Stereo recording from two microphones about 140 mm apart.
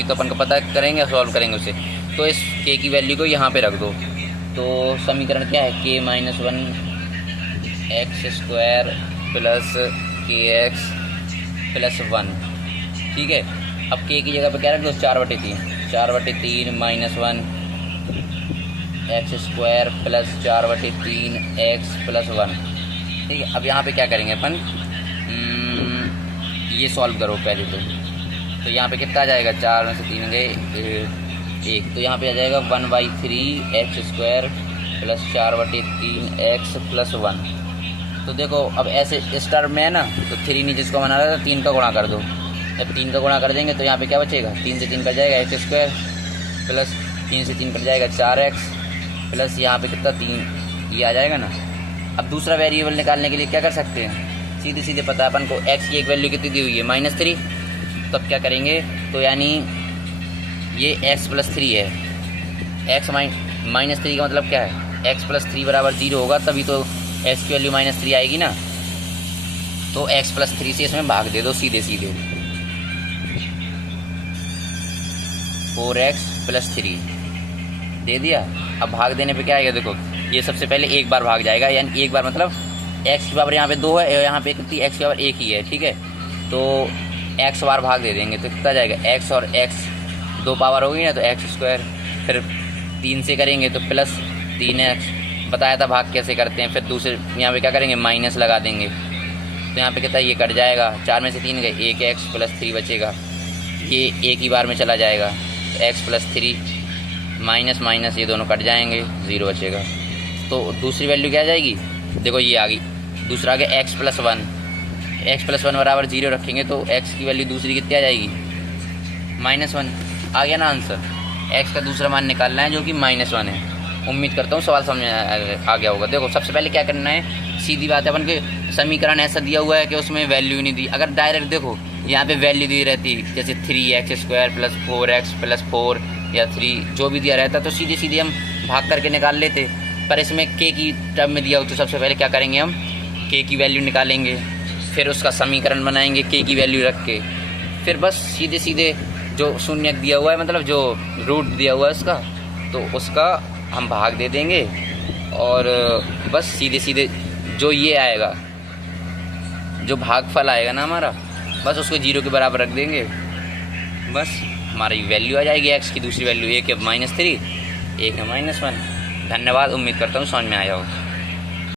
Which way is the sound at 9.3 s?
25° right (ahead or behind).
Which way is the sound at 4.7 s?
50° right (ahead or behind).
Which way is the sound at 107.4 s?
5° right (ahead or behind).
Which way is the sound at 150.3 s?
10° right (ahead or behind).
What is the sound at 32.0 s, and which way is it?
Speech, 40° right (ahead or behind).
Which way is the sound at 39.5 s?
20° right (ahead or behind).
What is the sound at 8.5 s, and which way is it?
Speech, 40° right (ahead or behind).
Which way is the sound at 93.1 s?
10° right (ahead or behind).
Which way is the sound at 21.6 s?
40° right (ahead or behind).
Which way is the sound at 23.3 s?
20° right (ahead or behind).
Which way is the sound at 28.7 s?
25° right (ahead or behind).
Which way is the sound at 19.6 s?
45° right (ahead or behind).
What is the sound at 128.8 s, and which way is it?
Speech, 5° right (ahead or behind).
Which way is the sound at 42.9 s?
30° right (ahead or behind).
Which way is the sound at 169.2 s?
5° right (ahead or behind).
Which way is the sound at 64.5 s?
5° right (ahead or behind).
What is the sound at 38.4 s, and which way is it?
Speech, 35° right (ahead or behind).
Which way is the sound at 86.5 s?
15° right (ahead or behind).